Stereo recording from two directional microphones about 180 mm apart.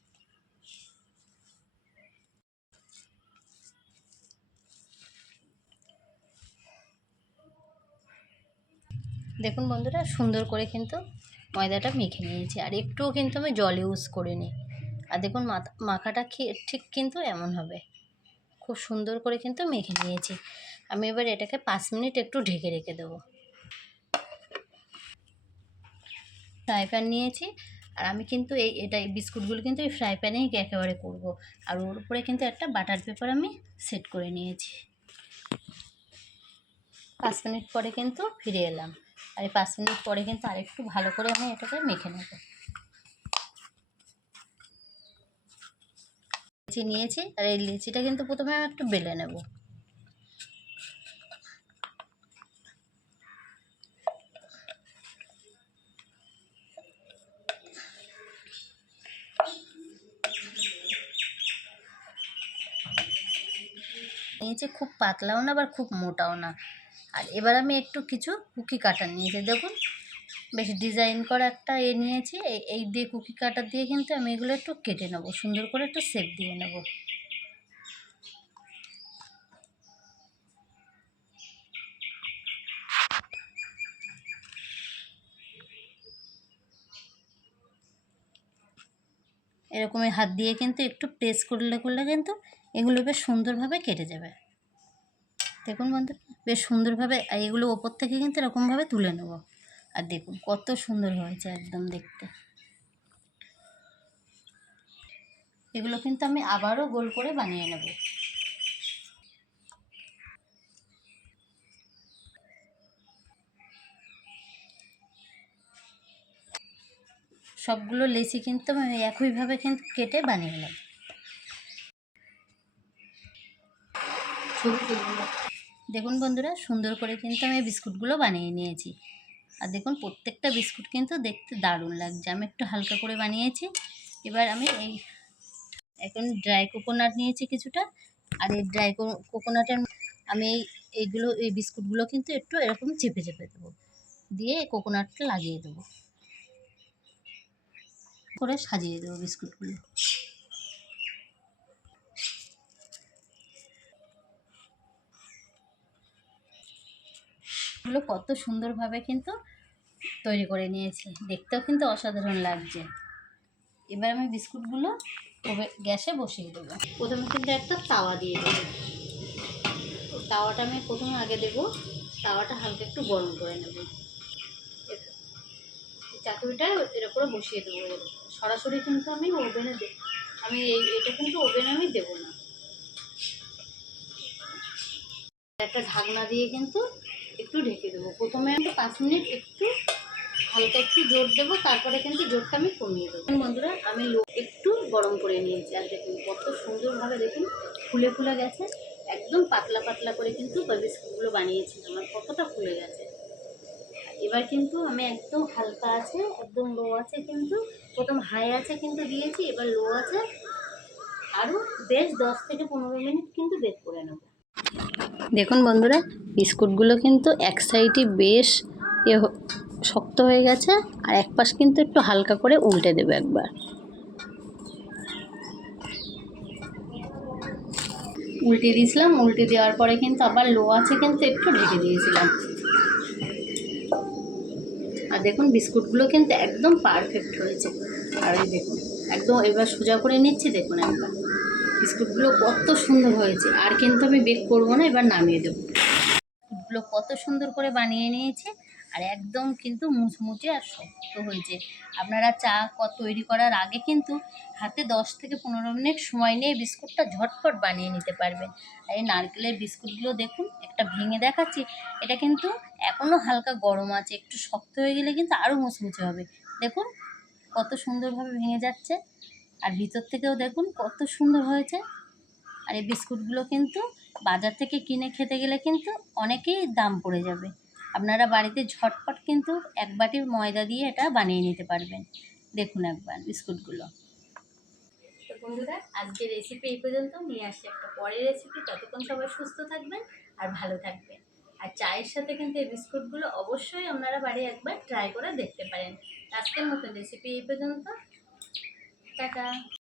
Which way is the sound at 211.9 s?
35° left (ahead or behind).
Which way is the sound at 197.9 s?
45° left (ahead or behind).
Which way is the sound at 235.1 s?
45° right (ahead or behind).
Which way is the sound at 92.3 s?
10° right (ahead or behind).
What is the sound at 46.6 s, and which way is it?
Speech, 10° right (ahead or behind).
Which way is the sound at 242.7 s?
40° right (ahead or behind).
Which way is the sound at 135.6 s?
10° right (ahead or behind).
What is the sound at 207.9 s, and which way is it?
Speech, 45° left (ahead or behind).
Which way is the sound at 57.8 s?
10° right (ahead or behind).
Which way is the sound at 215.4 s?
Centre (ahead or behind).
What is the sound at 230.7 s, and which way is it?
Speech, 40° right (ahead or behind).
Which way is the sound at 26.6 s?
5° right (ahead or behind).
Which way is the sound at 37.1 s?
10° right (ahead or behind).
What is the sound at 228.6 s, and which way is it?
A woman's voice, 50° right (ahead or behind).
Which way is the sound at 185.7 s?
45° left (ahead or behind).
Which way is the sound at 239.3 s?
35° right (ahead or behind).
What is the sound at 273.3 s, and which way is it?
Speech, 5° right (ahead or behind).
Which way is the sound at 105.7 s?
10° right (ahead or behind).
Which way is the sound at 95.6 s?
10° right (ahead or behind).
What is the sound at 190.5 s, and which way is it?
Speech, 40° left (ahead or behind).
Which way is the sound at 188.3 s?
45° left (ahead or behind).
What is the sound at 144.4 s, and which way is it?
Speech, 5° right (ahead or behind).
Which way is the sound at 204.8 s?
45° left (ahead or behind).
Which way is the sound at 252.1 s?
Centre (ahead or behind).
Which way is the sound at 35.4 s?
40° left (ahead or behind).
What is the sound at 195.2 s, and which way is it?
A woman's voice, 45° left (ahead or behind).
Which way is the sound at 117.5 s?
10° right (ahead or behind).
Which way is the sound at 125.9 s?
5° right (ahead or behind).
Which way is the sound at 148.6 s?
20° left (ahead or behind).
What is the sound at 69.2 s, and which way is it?
Speech, 15° right (ahead or behind).